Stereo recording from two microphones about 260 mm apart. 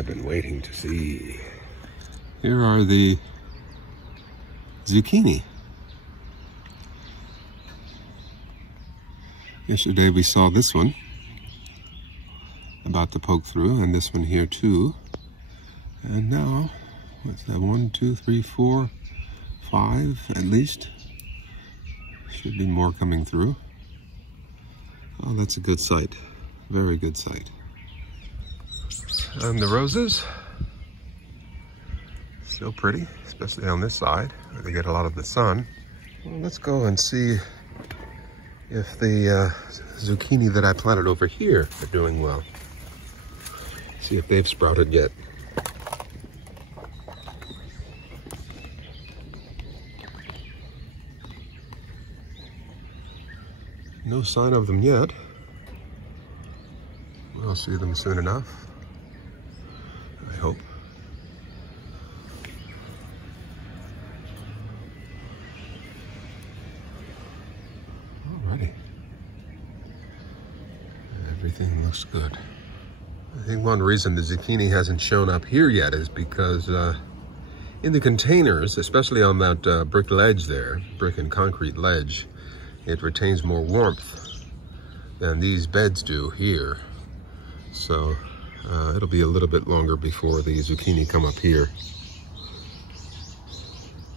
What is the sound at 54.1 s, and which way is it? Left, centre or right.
Speech, right.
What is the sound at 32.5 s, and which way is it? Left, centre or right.
Speech, centre.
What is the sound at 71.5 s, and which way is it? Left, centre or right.
Speech, right.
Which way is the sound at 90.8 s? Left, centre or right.
Right.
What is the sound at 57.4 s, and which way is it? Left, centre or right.
Speech, centre.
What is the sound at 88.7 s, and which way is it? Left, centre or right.
Speech, right.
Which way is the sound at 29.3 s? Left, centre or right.
Centre.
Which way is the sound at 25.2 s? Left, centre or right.
Right.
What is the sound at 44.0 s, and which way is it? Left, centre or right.
Speech, right.